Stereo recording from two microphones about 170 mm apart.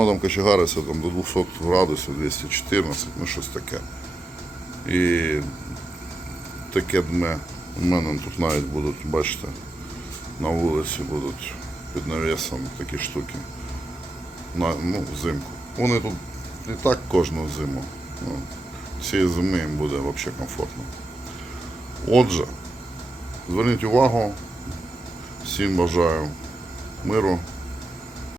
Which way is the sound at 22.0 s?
5° left (ahead or behind).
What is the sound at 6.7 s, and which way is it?
Speech, 10° left (ahead or behind).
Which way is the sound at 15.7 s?
15° left (ahead or behind).